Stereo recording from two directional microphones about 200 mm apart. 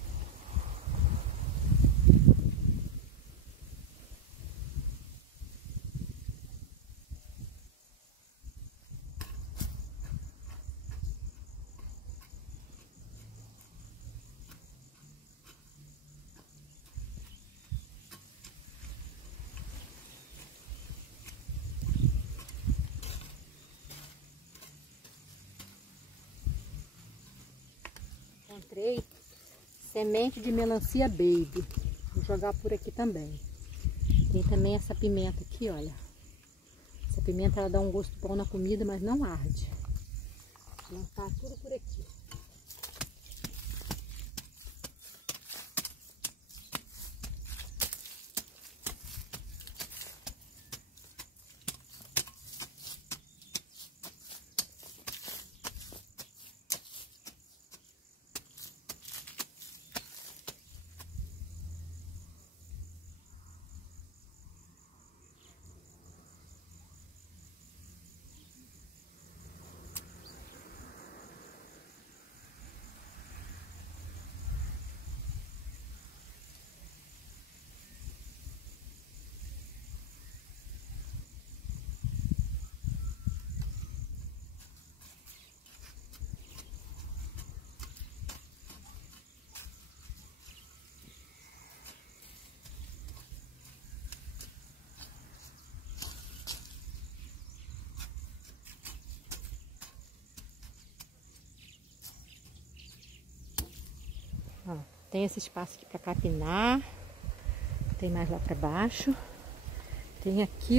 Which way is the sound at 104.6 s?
5° right (ahead or behind).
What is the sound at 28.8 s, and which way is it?
Speech, 10° left (ahead or behind).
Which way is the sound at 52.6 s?
15° left (ahead or behind).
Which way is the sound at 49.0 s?
Centre (ahead or behind).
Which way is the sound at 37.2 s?
20° left (ahead or behind).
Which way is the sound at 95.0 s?
10° left (ahead or behind).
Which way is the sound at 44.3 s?
5° left (ahead or behind).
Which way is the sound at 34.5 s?
20° left (ahead or behind).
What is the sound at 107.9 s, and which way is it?
Speech, 15° right (ahead or behind).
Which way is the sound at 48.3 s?
10° right (ahead or behind).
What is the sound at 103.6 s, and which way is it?
Chop, 20° left (ahead or behind).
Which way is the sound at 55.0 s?
15° left (ahead or behind).